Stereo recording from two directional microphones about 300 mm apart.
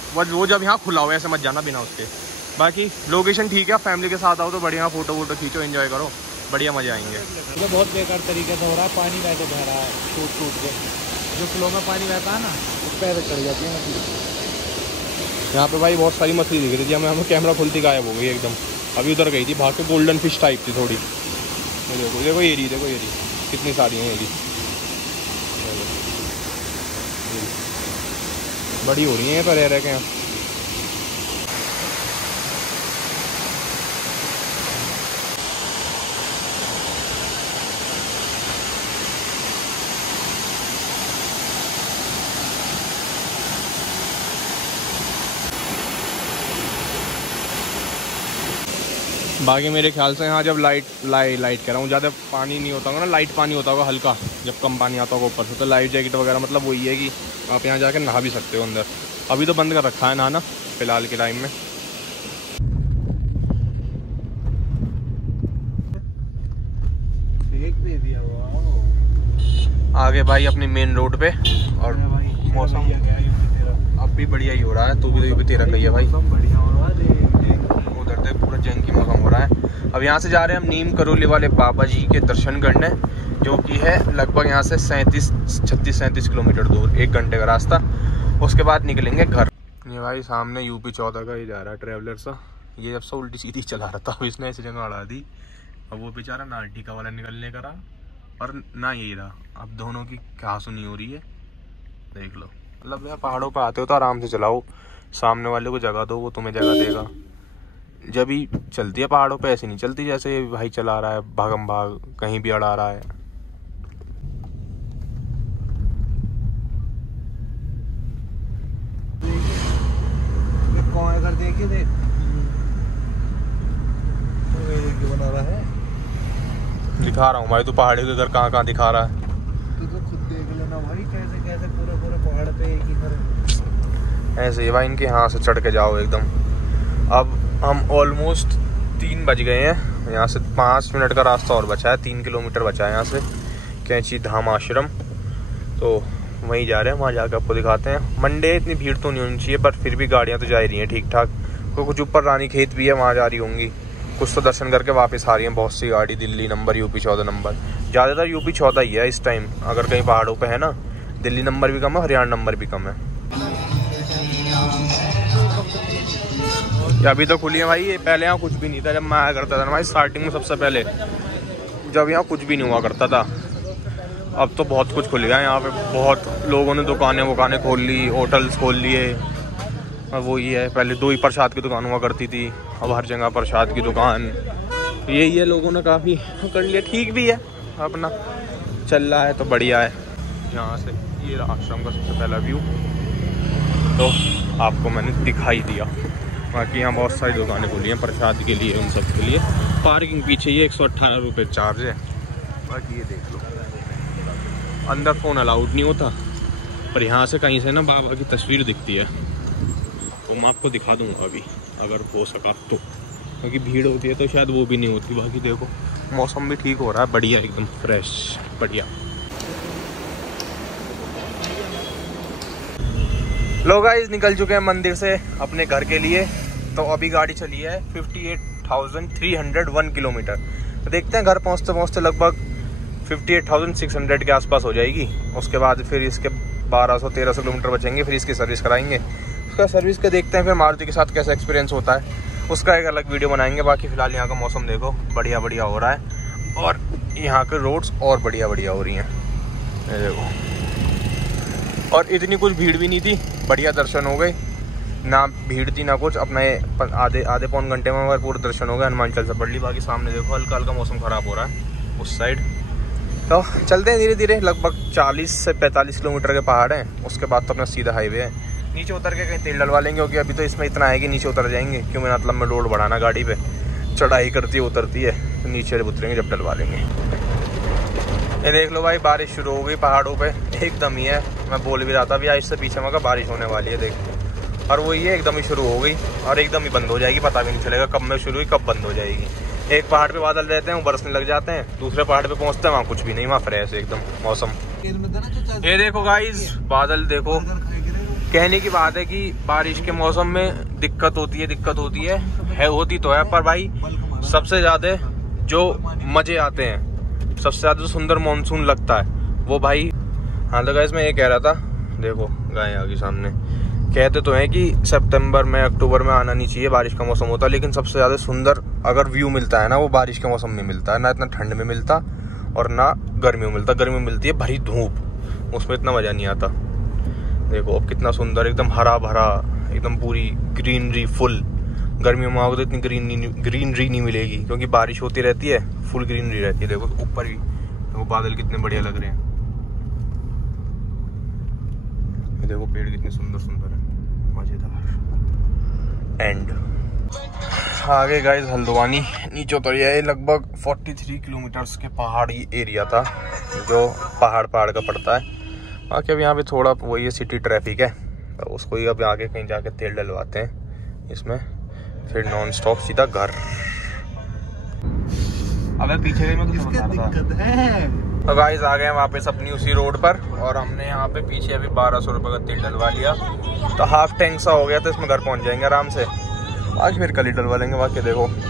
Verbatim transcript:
बस वो जब यहाँ खुला हुआ है ऐसे मत जाना बिना उसके। बाकी लोकेशन ठीक है, फैमिली के साथ आओ तो बढ़िया फोटो वोटो खींचो, एंजॉय करो, बढ़िया मजे आएंगे। तो बहुत बेकार तरीके से हो रहा है, पानी वैसे बह रहा है टूट टूट के, जो फ्लो में पानी बहता है ना उस पैर चढ़ जाती है मछली। यहाँ पे भाई बहुत सारी मछली दिख रही थी हमें, हमें कैमरा खुलती गायब हो गई एकदम। अभी उधर गई थी भाग के, गोल्डन फिश टाइप थी थोड़ी। देखो देखो ये रही, देखो ये रही, कितनी सारी हैं ये, बड़ी हो रही हैं तो रह रह के यहाँ। बाकी मेरे ख्याल से यहाँ जब लाइट लाइट लाइट कह रहा हूँ, ज़्यादा पानी नहीं होता होगा ना, लाइट पानी होता होगा हल्का, जब कम पानी आता होगा ऊपर से, तो लाइफ जैकेट वगैरह मतलब वही है कि आप यहाँ जाकर नहा भी सकते हो अंदर। अभी तो बंद कर रखा है नहाना फिलहाल के टाइम में। दे दिया आगे भाई अपनी मेन रोड पे, और मौसम अब भी बढ़िया ही हो रहा है। तू भी भी तेरा कही है भाई, बढ़िया हो रहा है, उधर से पूरा जंग की मौसम हो रहा है। अब यहाँ से जा रहे हैं हम नीम करोली वाले बाबा जी के दर्शन करने, जो कि है लगभग यहाँ से सैंतीस छत्तीस सैंतीस किलोमीटर दूर, एक घंटे का रास्ता। उसके बाद निकलेंगे घर। ये भाई सामने यूपी चौदह का ही जा रहा है ट्रेवलर सा, ये जब से उल्टी सीधी चला रहा था, अब इसने ऐसी जगह अड़ा दी। अब वो बेचारा ना टीका वाला निकलने का रहा और ना यही रहा, अब दोनों की क्या सुनी हो रही है देख लो। मतलब यार पहाड़ों पर आते हो तो आराम से चलाओ, सामने वाले को जगह दो, वो तुम्हें जगह देगा। जब ही चलती है पहाड़ों पे ऐसे नहीं चलती जैसे ये भाई चला रहा है भागम भाग, कहीं भी अड़ा रहा है। कौन कर देखिए देख बना रहा है, दिखा रहा हूँ भाई, तू पहाड़ी के घर कहाँ कहाँ दिखा रहा है, तू तो खुद देख लेना भाई कैसे कैसे पूरे पूरे पहाड़ पे एक ही घर ऐसे ही भाई। इनके यहाँ से चढ़ के जाओ एकदम। अब हम ऑलमोस्ट तीन बज गए हैं, यहाँ से पाँच मिनट का रास्ता और बचा है, तीन किलोमीटर बचा है यहाँ से कैंची धाम आश्रम, तो वहीं जा रहे हैं। वहाँ जाकर आपको दिखाते हैं। मंडे इतनी भीड़ तो नहीं होनी चाहिए, पर फिर भी गाड़ियाँ तो जा ही रही हैं ठीक ठाक। तो कुछ ऊपर रानी खेत भी है, वहाँ जा रही होंगी, कुछ तो दर्शन करके वापस आ रही हैं बहुत सी गाड़ी, दिल्ली नंबर, यूपी चौदह नंबर, ज़्यादातर यूपी चौदह ही है इस टाइम। अगर कहीं पहाड़ों पे है ना, दिल्ली नंबर भी कम है, हरियाणा नंबर भी कम है। अभी तो खुली है भाई, ये पहले यहाँ कुछ भी नहीं था। जब मैं आया करता था ना भाई स्टार्टिंग में, सबसे पहले जब यहाँ कुछ भी नहीं हुआ करता था, अब तो बहुत कुछ खुल गया यहाँ पे। बहुत लोगों ने दुकानें वुकानें खोल ली, होटल्स खोल लिए। अब वो ये है, पहले दो ही प्रसाद की दुकान हुआ करती थी, अब हर जगह प्रसाद की दुकान। यही है, लोगों ने काफ़ी कर लिया, ठीक भी है, अपना चल रहा है तो बढ़िया है। यहाँ से ये आश्रम का सबसे पहला व्यू तो आपको मैंने दिखाई दिया। बाकी यहाँ बहुत सारी दुकानें खुली हैं प्रसाद के लिए, उन सब के लिए। पार्किंग पीछे ये एक सौ अट्ठारह रुपये चार्ज है। बाकी ये देख लो। अंदर फ़ोन अलाउड नहीं होता, पर यहाँ से कहीं से ना बाबा की तस्वीर दिखती है, तो मैं आपको दिखा दूँगा अभी अगर हो सका तो, क्योंकि भीड़ होती है तो शायद वो भी नहीं होती। बाकी देखो मौसम भी ठीक हो रहा है, बढ़िया एकदम फ्रेश बढ़िया। लोग गाइस निकल चुके हैं मंदिर से अपने घर के लिए। तो अभी गाड़ी चली है अट्ठावन हज़ार तीन सौ एक किलोमीटर। तो देखते हैं घर पहुंचते पहुंचते लगभग अट्ठावन हज़ार छह सौ के आसपास हो जाएगी। उसके बाद फिर इसके बारह सौ तेरह सौ किलोमीटर बचेंगे, फिर इसकी सर्विस कराएंगे। उसका सर्विस के देखते हैं फिर मारुति के साथ कैसा एक्सपीरियंस होता है, उसका एक अलग वीडियो बनाएंगे। बाकी फिलहाल यहाँ का मौसम देखो बढ़िया बढ़िया हो रहा है, और यहाँ के रोड्स और बढ़िया बढ़िया हो रही हैं देखो। और इतनी कुछ भीड़ भी नहीं थी, बढ़िया दर्शन हो गए, ना भीड़ थी ना कुछ। अपने आधे आधे पौन घंटे में हमारे पूरे दर्शन हो गए, हनुमान चालीसा पढ़ ली। बाकी सामने देखो हल्का हल्का मौसम ख़राब हो रहा है उस साइड। तो चलते हैं धीरे धीरे, लगभग चालीस से पैंतालीस किलोमीटर के पहाड़ हैं, उसके बाद तो अपना सीधा हाईवे है। नीचे उतर के कहीं तेल डलवा लेंगे, क्योंकि अभी तो इसमें इतना है कि नीचे उतर जाएंगे, क्यों मैं मतलब में लोड बढ़ाना गाड़ी पे, चढ़ाई करती है उतरती है, तो नीचे उतरेंगे जब डलवा लेंगे। ये देख लो भाई बारिश शुरू हो गई पहाड़ों पे, एकदम ही है। मैं बोल भी रहा था अभी आज से पीछे में बारिश होने वाली है देख, और वो ये एकदम ही शुरू हो गई और एकदम ही बंद हो जाएगी, पता भी नहीं चलेगा कब में शुरू हुई कब बंद हो जाएगी। एक पहाड़ पे बादल रहते हैं वो बरसने लग जाते हैं, दूसरे पहाड़ पे पहुंचते हैं वहाँ कुछ भी नहीं, वहाँ फ्रेश एकदम मौसम। ये देखो गाइस बादल देखो, कहने की बात है कि बारिश के मौसम में दिक्कत होती है दिक्कत होती है है होती तो है, पर भाई सबसे ज्यादा जो मजे आते हैं, सबसे ज्यादा सुंदर मानसून लगता है वो भाई। हाँ तो गाइस मैं ये कह रहा था, देखो गाय आ गई सामने। कहते तो हैं कि सितंबर में अक्टूबर में आना नहीं चाहिए, बारिश का मौसम होता है, लेकिन सबसे ज़्यादा सुंदर अगर व्यू मिलता है ना वो बारिश के मौसम में मिलता है। ना इतना ठंड में मिलता और ना गर्मी में मिलता, गर्मी में मिलती है भरी धूप, उसमें इतना मज़ा नहीं आता। देखो अब कितना सुंदर एकदम हरा भरा एकदम पूरी ग्रीनरी फुल। गर्मी में आओगे तो इतनी ग्रीन ग्रीनरी नहीं मिलेगी, क्योंकि बारिश होती रहती है, फुल ग्रीनरी रहती है। देखो ऊपर भी वो बादल कितने बढ़िया लग रहे हैं, देखो पेड़ कितने सुंदर सुंदर है, मजेदार। एंड आगे गाइस हल्द्वानी नीचे उतर गया। लगभग तैंतालीस किलोमीटर्स के पहाड़ी एरिया था जो पहाड़ पहाड़ का पड़ता है। बाकी अब यहाँ पे थोड़ा वही सिटी ट्रैफिक है, तो उसको ही अब आगे कहीं जाके तेल डलवाते हैं इसमें, फिर नॉन स्टॉप सीधा घर। अबे पीछे में कुछ बता रहा था। तो गाइस आ गए हैं वापस अपनी उसी रोड पर, और हमने यहाँ पे पीछे अभी बारह सौ रुपये का तेल डलवा लिया, तो हाफ टैंक सा हो गया, तो इसमें घर पहुँच जाएंगे आराम से। आज फिर कल ही डलवा लेंगे। बाकी देखो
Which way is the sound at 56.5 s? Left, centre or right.
Centre.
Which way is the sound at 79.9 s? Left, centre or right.
Centre.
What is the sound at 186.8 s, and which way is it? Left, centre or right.
Speech, centre.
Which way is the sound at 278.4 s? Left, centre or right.
Centre.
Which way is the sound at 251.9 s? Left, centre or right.
Centre.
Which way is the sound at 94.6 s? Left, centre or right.
Centre.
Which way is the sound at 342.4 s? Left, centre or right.
Centre.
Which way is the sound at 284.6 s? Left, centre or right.
Centre.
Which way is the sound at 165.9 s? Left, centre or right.
Centre.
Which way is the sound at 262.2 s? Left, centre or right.
Centre.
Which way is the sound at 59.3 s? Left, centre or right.
Centre.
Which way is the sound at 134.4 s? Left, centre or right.
Centre.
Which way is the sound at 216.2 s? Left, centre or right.
Centre.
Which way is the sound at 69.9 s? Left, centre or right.
Centre.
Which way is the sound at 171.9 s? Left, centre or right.
Centre.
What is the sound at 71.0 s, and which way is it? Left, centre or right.
Vehicle, centre.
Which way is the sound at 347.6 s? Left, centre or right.
Centre.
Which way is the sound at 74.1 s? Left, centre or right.
Centre.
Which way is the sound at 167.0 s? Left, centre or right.
Centre.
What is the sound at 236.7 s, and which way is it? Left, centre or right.
Speech, centre.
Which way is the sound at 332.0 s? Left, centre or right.
Centre.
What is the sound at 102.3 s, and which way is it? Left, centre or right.
Speech, centre.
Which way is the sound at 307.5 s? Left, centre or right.
Centre.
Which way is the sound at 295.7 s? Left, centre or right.
Centre.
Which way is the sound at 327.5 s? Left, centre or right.
Centre.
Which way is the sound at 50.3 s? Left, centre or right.
Centre.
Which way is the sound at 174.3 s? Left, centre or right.
Centre.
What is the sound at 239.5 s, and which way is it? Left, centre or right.
Speech, centre.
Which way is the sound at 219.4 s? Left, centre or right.
Centre.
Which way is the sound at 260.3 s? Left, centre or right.
Centre.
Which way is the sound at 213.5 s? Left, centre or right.
Left.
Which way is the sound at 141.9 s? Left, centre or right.
Centre.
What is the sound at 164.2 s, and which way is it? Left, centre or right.
Music, left.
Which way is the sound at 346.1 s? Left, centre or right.
Centre.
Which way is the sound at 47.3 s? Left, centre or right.
Centre.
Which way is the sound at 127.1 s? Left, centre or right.
Centre.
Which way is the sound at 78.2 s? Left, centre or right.
Centre.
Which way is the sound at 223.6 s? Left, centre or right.
Centre.